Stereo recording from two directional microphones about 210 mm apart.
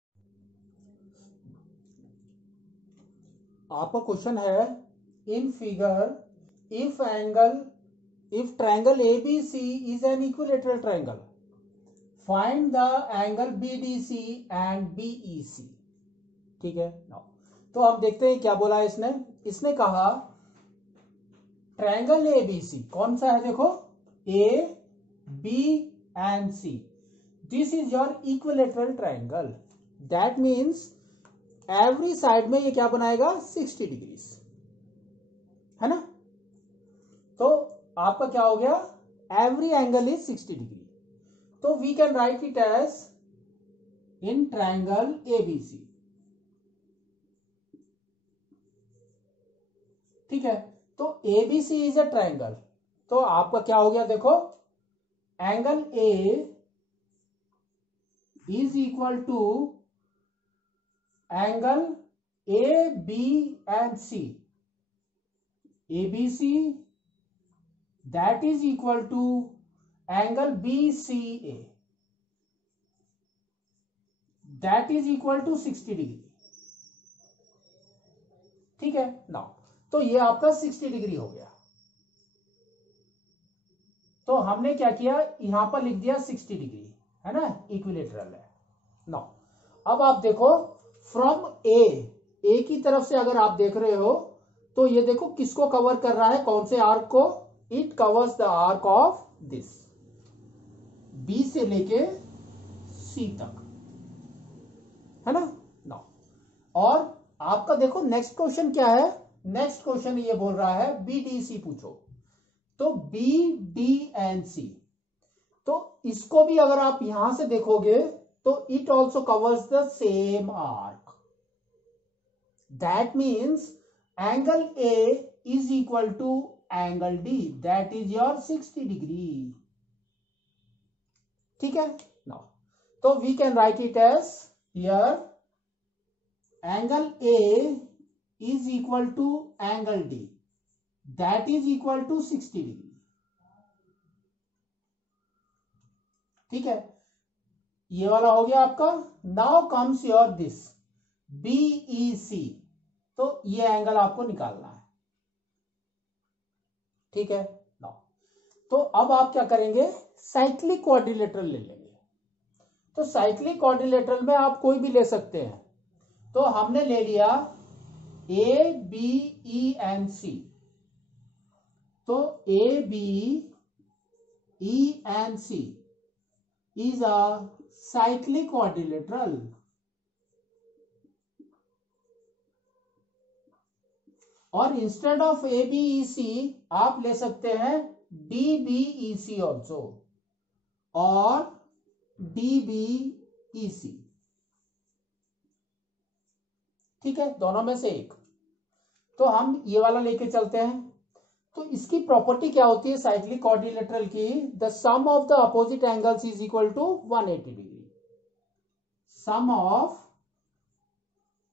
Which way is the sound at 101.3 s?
Centre (ahead or behind).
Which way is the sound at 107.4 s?
15° left (ahead or behind).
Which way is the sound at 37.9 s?
10° left (ahead or behind).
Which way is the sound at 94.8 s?
10° left (ahead or behind).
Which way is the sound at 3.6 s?
20° left (ahead or behind).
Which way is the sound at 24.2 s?
5° left (ahead or behind).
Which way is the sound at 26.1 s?
5° left (ahead or behind).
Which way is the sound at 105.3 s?
10° left (ahead or behind).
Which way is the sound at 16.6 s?
15° left (ahead or behind).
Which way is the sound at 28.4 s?
10° left (ahead or behind).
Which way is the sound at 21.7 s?
15° left (ahead or behind).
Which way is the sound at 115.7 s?
5° left (ahead or behind).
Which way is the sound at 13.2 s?
10° left (ahead or behind).